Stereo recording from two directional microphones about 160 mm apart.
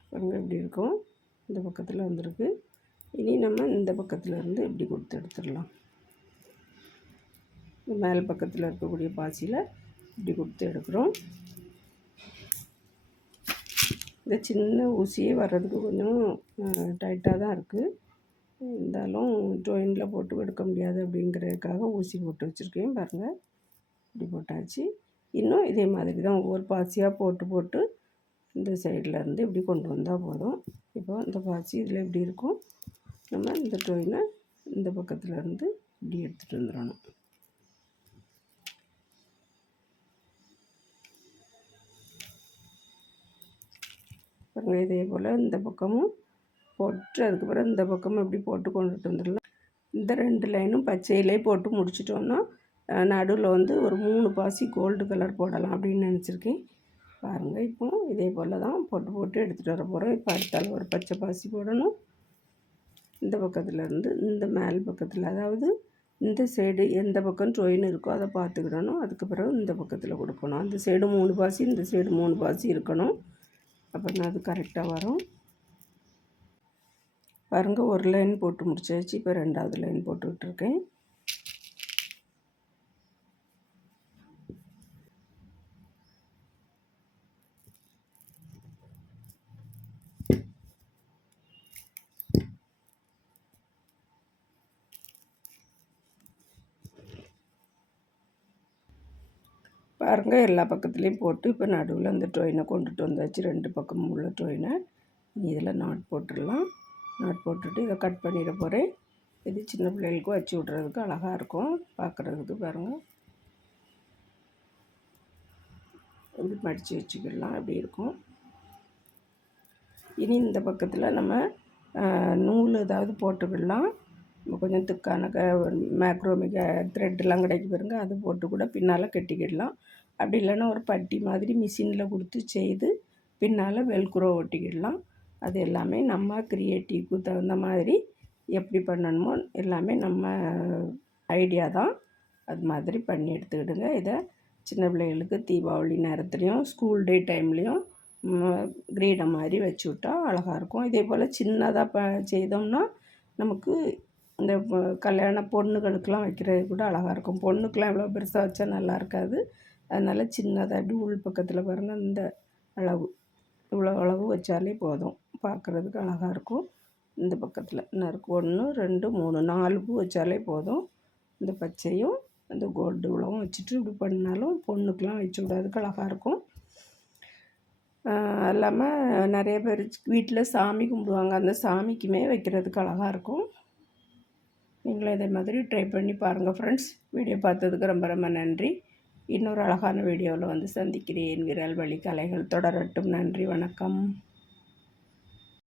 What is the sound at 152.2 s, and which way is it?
Speech, 20° left (ahead or behind).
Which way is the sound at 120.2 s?
20° left (ahead or behind).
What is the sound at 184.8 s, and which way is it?
Speech, 20° left (ahead or behind).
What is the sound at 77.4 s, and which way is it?
Speech, 20° left (ahead or behind).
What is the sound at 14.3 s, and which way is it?
Speech, 20° left (ahead or behind).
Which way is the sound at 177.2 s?
20° left (ahead or behind).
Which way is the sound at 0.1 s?
20° left (ahead or behind).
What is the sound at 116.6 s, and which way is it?
Speech, 20° left (ahead or behind).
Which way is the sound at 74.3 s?
20° left (ahead or behind).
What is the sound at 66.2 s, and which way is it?
Speech, 20° left (ahead or behind).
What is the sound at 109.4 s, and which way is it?
Speech, 15° left (ahead or behind).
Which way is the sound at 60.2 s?
5° right (ahead or behind).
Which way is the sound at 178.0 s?
15° left (ahead or behind).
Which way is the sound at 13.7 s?
Centre (ahead or behind).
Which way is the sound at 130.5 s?
15° left (ahead or behind).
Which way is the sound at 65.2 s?
20° left (ahead or behind).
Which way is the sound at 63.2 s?
20° left (ahead or behind).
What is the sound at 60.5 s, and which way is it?
Speech, 15° left (ahead or behind).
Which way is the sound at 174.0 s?
20° left (ahead or behind).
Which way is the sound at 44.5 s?
15° left (ahead or behind).